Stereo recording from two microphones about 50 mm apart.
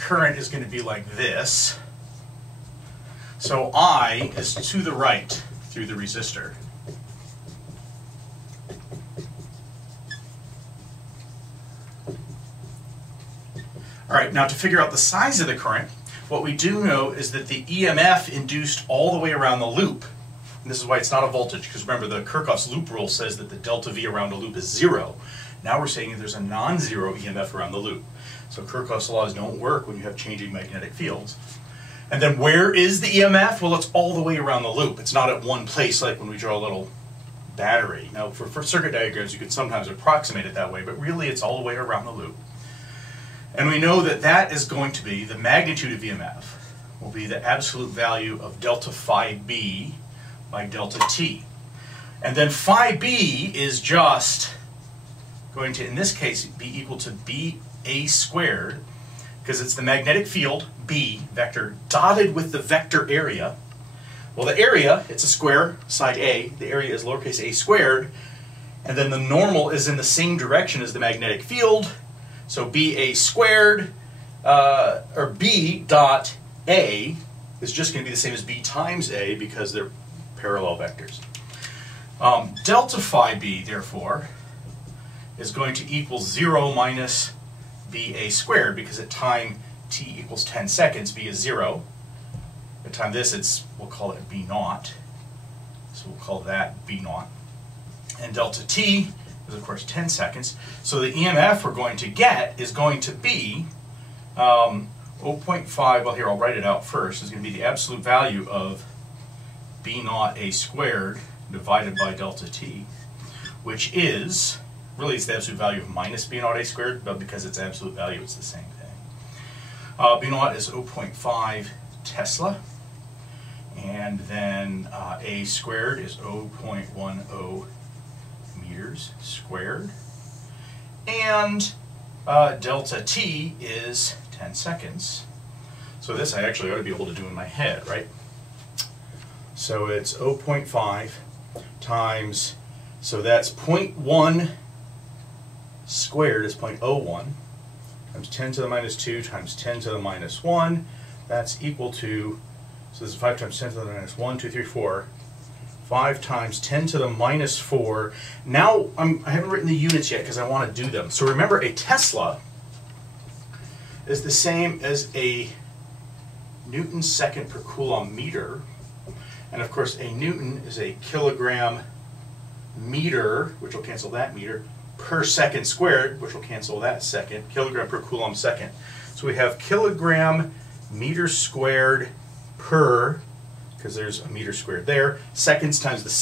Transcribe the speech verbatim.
current is going to be like this. So I is to the right through the resistor. All right, now to figure out the size of the current, what we do know is that the E M F induced all the way around the loop, and this is why it's not a voltage, because remember the Kirchhoff's loop rule says that the delta V around a loop is zero. Now we're saying that there's a non-zero E M F around the loop. So Kirchhoff's laws don't work when you have changing magnetic fields. And then where is the E M F? Well, it's all the way around the loop. It's not at one place like when we draw a little battery. Now for, for circuit diagrams you can sometimes approximate it that way, but really it's all the way around the loop. And we know that that is going to be, the magnitude of E M F will be the absolute value of delta phi b by delta t. And then phi b is just going to, in this case, be equal to b a squared, because it's the magnetic field, B, vector, dotted with the vector area. Well, the area, it's a square, side A, the area is lowercase a squared, and then the normal is in the same direction as the magnetic field, so B A squared, uh, or B dot A is just going to be the same as B times A because they're parallel vectors. Um, delta phi B, therefore, is going to equal zero minus B A squared, because at time t equals ten seconds, B is zero. At time this, it's, we'll call it B naught. So we'll call that B naught. And delta t is, of course, ten seconds. So the E M F we're going to get is going to be um, zero point five, well here, I'll write it out first, is going to be the absolute value of B naught A squared divided by delta t, which is, really it's the absolute value of minus B naught A squared, but because it's absolute value, it's the same thing. Uh, B naught is zero point five Tesla, and then uh, A squared is zero point one zero meters squared, and uh, delta t is ten seconds. So this I actually ought to be able to do in my head, right? So it's zero point five times, so that's zero point one squared is zero point zero one, times ten to the minus two times ten to the minus one, that's equal to, so this is five times ten to the minus one, two, three, four, five times ten to the minus four. Now, I'm, I haven't written the units yet because I want to do them. So remember, a Tesla is the same as a Newton second per Coulomb meter. And of course, a Newton is a kilogram meter, which will cancel that meter, per second squared, which will cancel that second, kilogram per Coulomb second. So we have kilogram meter squared per, because there's a meter squared there, seconds times the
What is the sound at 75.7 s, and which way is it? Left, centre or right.
Speech, centre.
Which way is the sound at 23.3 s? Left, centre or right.
Centre.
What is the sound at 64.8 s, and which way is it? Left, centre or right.
Speech, right.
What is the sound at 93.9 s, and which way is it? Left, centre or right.
Speech, centre.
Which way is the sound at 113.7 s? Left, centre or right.
Centre.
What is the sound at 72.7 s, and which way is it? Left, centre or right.
Speech, centre.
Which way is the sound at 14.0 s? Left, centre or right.
Centre.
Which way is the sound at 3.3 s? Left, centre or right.
Centre.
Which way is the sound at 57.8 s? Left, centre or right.
Centre.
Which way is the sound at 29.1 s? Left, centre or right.
Centre.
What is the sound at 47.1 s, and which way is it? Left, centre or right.
Speech, centre.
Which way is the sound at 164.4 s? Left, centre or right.
Centre.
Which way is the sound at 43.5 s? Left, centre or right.
Centre.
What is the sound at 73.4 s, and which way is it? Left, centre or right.
Speech, centre.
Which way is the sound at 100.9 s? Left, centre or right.
Centre.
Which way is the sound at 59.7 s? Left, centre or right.
Centre.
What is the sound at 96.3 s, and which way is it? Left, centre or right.
Speech, centre.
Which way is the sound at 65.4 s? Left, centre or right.
Centre.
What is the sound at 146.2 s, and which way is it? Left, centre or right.
Speech, centre.